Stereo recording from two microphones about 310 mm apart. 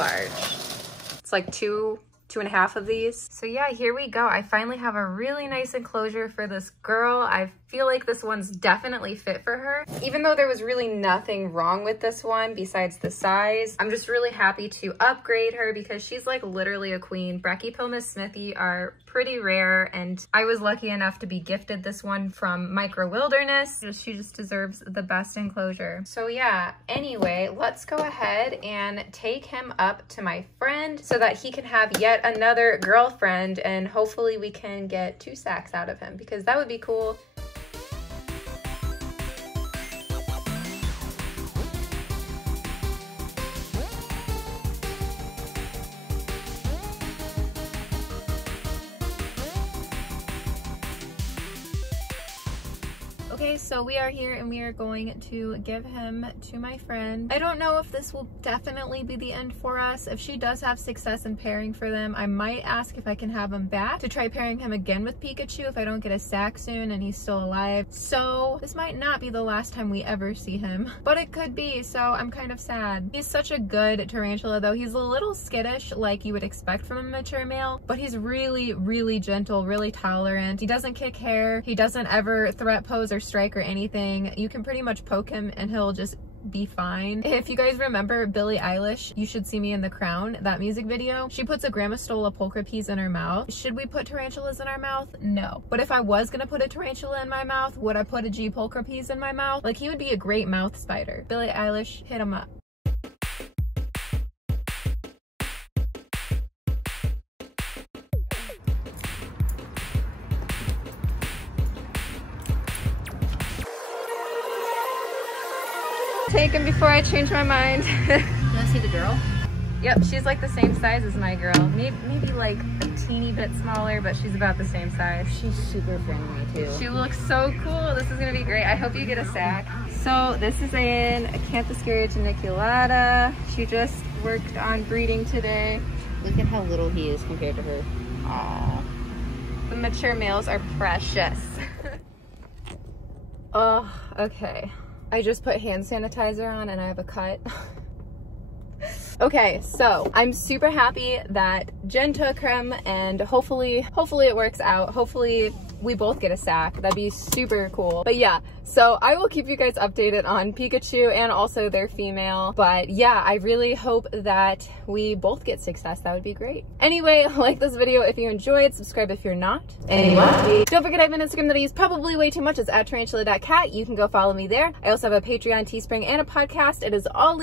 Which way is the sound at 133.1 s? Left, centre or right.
Centre.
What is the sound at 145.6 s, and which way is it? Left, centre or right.
A woman's voice, centre.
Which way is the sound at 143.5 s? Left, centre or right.
Centre.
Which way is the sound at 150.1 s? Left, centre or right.
Centre.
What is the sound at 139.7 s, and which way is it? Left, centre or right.
Speech, centre.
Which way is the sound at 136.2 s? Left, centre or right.
Right.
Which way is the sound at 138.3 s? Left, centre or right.
Centre.